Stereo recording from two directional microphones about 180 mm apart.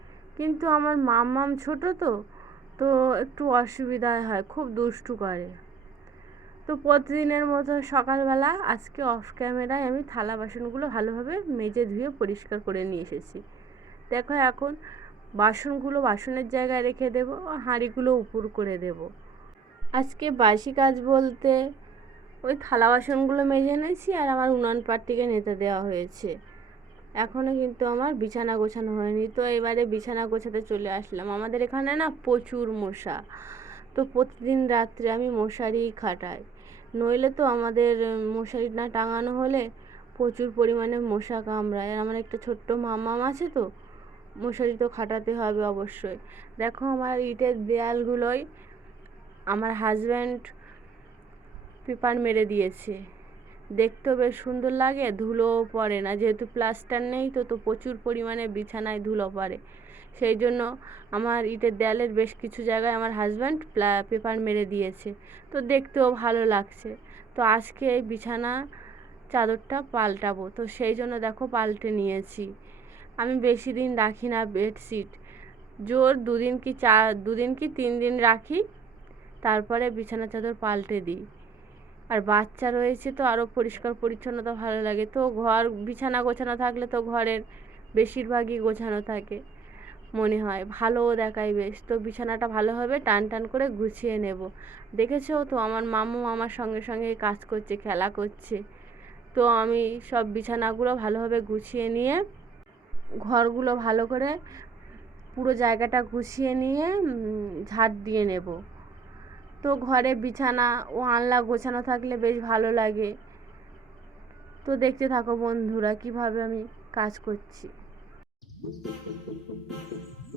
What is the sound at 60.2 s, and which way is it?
A woman's voice, 10° right (ahead or behind).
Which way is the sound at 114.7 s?
20° right (ahead or behind).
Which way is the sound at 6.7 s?
20° right (ahead or behind).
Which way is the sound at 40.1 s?
15° right (ahead or behind).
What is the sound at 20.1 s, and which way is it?
A woman's voice, 25° right (ahead or behind).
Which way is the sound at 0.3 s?
15° right (ahead or behind).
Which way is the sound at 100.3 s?
10° right (ahead or behind).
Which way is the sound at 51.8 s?
10° right (ahead or behind).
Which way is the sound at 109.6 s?
20° right (ahead or behind).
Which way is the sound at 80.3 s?
10° right (ahead or behind).